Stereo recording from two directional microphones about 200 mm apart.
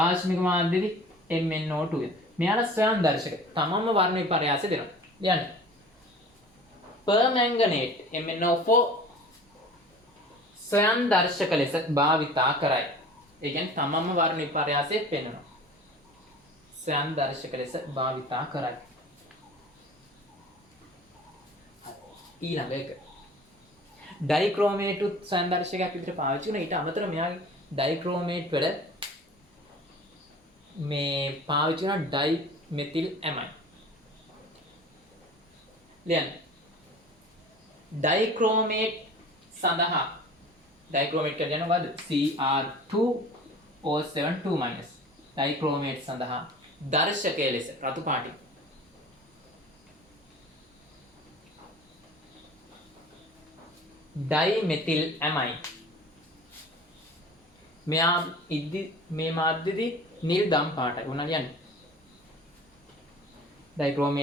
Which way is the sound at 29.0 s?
25° right (ahead or behind).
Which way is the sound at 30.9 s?
25° right (ahead or behind).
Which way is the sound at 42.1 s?
25° right (ahead or behind).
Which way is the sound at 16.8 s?
35° right (ahead or behind).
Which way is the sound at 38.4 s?
40° right (ahead or behind).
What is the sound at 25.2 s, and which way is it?
Speech, 25° right (ahead or behind).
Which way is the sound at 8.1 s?
40° left (ahead or behind).